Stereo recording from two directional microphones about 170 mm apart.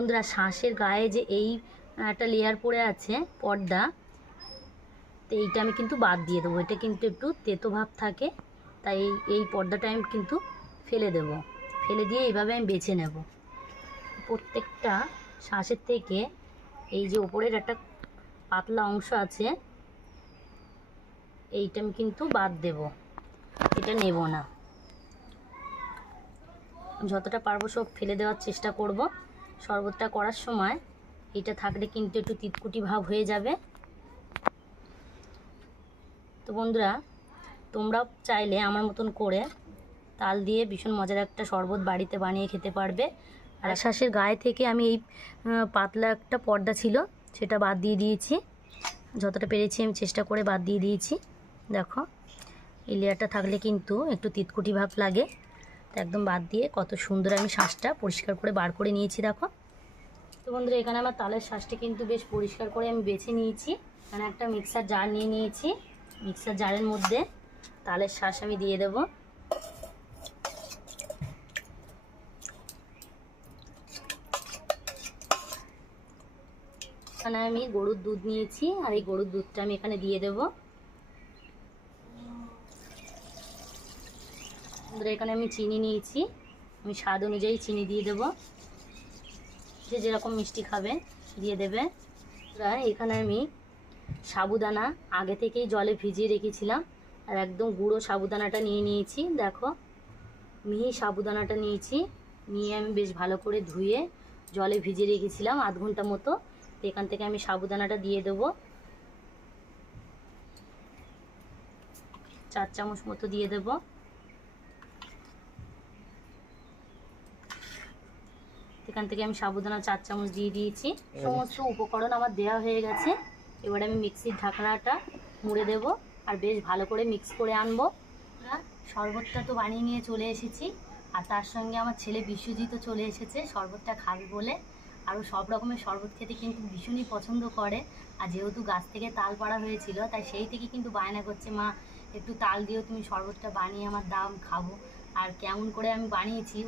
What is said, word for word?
বন্ধুরা শ্বাসের গায়ে যে এই একটা লেয়ার পড়ে আছে পর্দা, তো এইটা আমি কিন্তু বাদ দিয়ে দেবো। এটা কিন্তু একটু তেতো ভাব থাকে, তাই এই পর্দাটা আমি কিন্তু ফেলে দেব। ফেলে দিয়ে এইভাবে আমি বেছে নেব। প্রত্যেকটা শ্বাসের থেকে এই যে ওপরের একটা পাতলা অংশ আছে, এইটা আমি কিন্তু বাদ দেব, এটা নেব না। যতটা পারবো সব ফেলে দেওয়ার চেষ্টা করব। শরবতটা করার সময় এটা থাকলে কিন্তু একটু তিতকুটি ভাব হয়ে যাবে। তো বন্ধুরা তোমরাও চাইলে আমার মতন করে তাল দিয়ে ভীষণ মজার একটা শরবত বাড়িতে বানিয়ে খেতে পারবে। আর শ্বাসের গায়ে থেকে আমি এই পাতলা একটা পর্দা ছিল সেটা বাদ দিয়ে দিয়েছি, যতটা পেরেছি আমি চেষ্টা করে বাদ দিয়ে দিয়েছি। দেখো এই লেয়ারটা থাকলে কিন্তু একটু তিতকুটি ভাব লাগে, তো একদম বাদ দিয়ে কত সুন্দর আমি শ্বাসটা পরিষ্কার করে বার করে নিয়েছি। দেখো তো বন্ধুরা এখানে আমার তালের শ্বাসটা কিন্তু বেশ পরিষ্কার করে আমি বেছে নিয়েছি। এখানে একটা মিক্সার জার নিয়ে নিয়েছি, মিক্সার জারের মধ্যে তালের শ্বাস আমি দিয়ে দেব। এখানে আমি গরুর দুধ নিয়েছি, আর এই গরুর দুধটা আমি এখানে দিয়ে দেব। এখানে আমি চিনি নিয়েছি, আমি স্বাদ অনুযায়ী চিনি দিয়ে দেব। যে যেরকম মিষ্টি খাবে দিয়ে দেবে। এখানে আমি সাবুদানা আগে থেকেই জলে ভিজিয়ে রেখেছিলাম, আর একদম গুঁড়ো সাবুদানাটা নিয়ে নিয়েছি। দেখো মিহি সাবুদানাটা নিয়েছি, নিয়ে আমি বেশ ভালো করে ধুয়ে জলে ভিজিয়ে রেখেছিলাম আধ ঘন্টা মতো। তো এখান থেকে আমি সাবুদানাটা দিয়ে দেবো, চার চামচ মতো দিয়ে দেব। এখান থেকে আমি সাবুদানা চার চামচ দিয়ে দিয়েছি। সমস্ত উপকরণ আমার দেওয়া হয়ে গেছে। এবার আমি মিক্সির ঢাকনাটা মুড়ে দেব, আর বেশ ভালো করে মিক্স করে আনবো। শরবতটা তো বানিয়ে নিয়ে চলে এসেছি, আর তার সঙ্গে আমার ছেলে বিশ্বজিৎও চলে এসেছে শরবতটা খাবে বলে। আরও সব রকমের শরবত খেতে কিন্তু ভীষণই পছন্দ করে, আর যেহেতু গাছ থেকে তাল পাড়া হয়েছিল তাই সেই থেকে কিন্তু বায়না করছে, মা একটু তাল দিও তুমি শরবতটা বানিয়ে আমার দাও, খাবো। আর কেমন করে আমি বানিয়েছি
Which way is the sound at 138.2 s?
10° left (ahead or behind).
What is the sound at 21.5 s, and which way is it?
A woman's voice, 15° left (ahead or behind).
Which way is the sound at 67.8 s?
15° left (ahead or behind).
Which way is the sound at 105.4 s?
5° left (ahead or behind).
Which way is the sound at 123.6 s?
20° left (ahead or behind).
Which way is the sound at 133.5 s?
10° left (ahead or behind).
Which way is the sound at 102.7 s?
5° left (ahead or behind).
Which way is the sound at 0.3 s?
15° left (ahead or behind).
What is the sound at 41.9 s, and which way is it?
A woman's voice, 5° left (ahead or behind).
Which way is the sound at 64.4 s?
10° left (ahead or behind).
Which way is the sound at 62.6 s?
30° left (ahead or behind).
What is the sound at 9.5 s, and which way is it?
Speech, 20° left (ahead or behind).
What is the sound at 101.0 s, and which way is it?
A woman's voice, 15° left (ahead or behind).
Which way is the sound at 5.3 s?
25° left (ahead or behind).